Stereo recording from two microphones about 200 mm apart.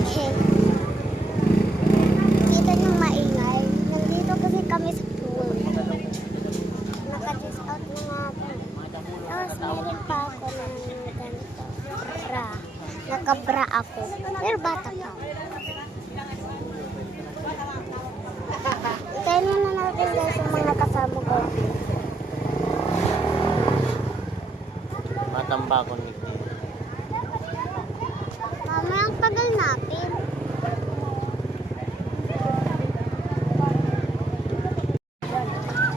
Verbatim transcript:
Okay. Kita niyong maingay. Nandito kasi kami sa pool. Naka-disk out na nga po. Tapos meron pa ako ng ganito. Bra. Naka-bra ako. Pero bata pa. Itayin na natin guys yung mga kasama ko. Matamba ko nito. Mama, ang tagal natin.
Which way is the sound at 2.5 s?
10° left (ahead or behind).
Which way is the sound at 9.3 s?
10° left (ahead or behind).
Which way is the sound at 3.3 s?
20° right (ahead or behind).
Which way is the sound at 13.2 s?
10° right (ahead or behind).